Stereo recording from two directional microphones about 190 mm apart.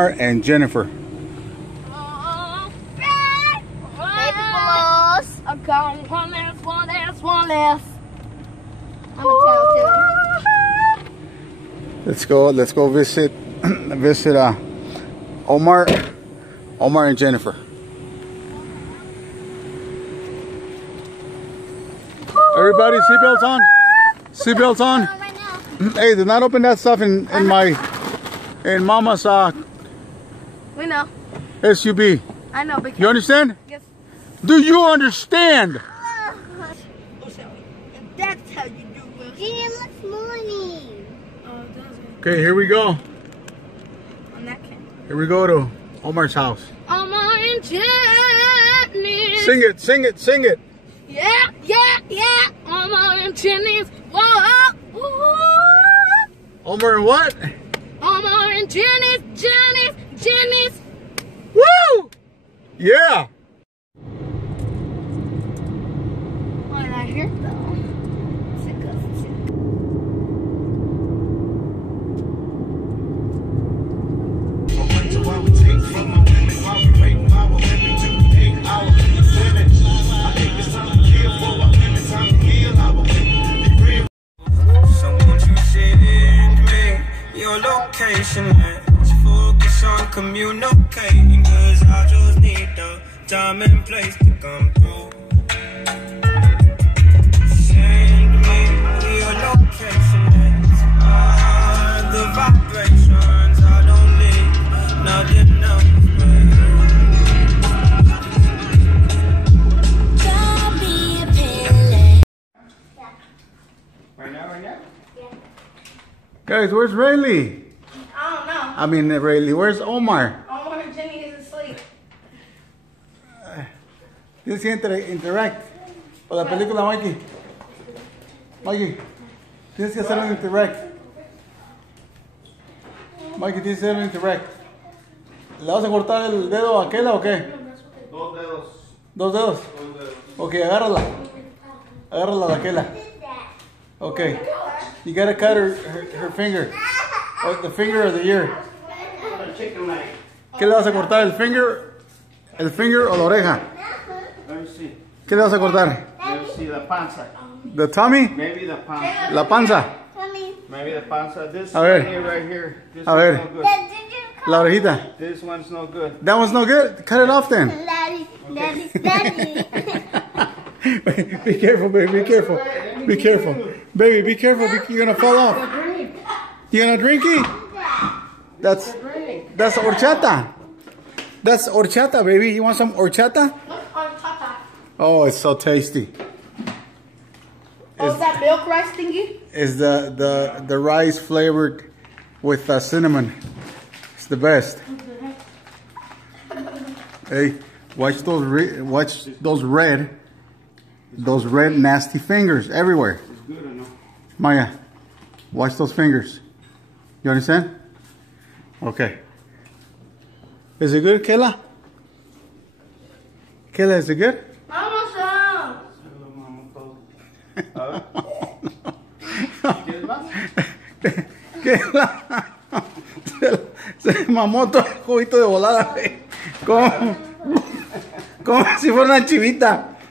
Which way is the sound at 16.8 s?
25° right (ahead or behind).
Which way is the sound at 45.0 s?
15° right (ahead or behind).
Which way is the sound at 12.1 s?
25° right (ahead or behind).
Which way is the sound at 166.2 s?
15° right (ahead or behind).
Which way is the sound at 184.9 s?
50° right (ahead or behind).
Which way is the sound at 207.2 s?
20° right (ahead or behind).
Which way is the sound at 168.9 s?
50° right (ahead or behind).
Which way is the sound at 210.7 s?
30° right (ahead or behind).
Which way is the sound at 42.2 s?
20° right (ahead or behind).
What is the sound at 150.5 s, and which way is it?
A man's voice, 10° right (ahead or behind).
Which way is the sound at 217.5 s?
5° right (ahead or behind).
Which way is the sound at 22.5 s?
10° left (ahead or behind).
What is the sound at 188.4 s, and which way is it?
A woman's voice, centre (ahead or behind).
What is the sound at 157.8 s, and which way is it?
A man's voice, 15° right (ahead or behind).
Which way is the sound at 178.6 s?
15° right (ahead or behind).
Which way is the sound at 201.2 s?
20° right (ahead or behind).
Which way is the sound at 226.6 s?
10° right (ahead or behind).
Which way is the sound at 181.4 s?
60° right (ahead or behind).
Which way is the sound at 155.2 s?
20° right (ahead or behind).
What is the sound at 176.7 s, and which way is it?
A child's voice, 45° right (ahead or behind).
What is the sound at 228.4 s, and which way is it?
Speech, 15° right (ahead or behind).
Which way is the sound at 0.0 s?
10° right (ahead or behind).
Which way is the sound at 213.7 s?
10° right (ahead or behind).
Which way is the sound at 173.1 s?
40° right (ahead or behind).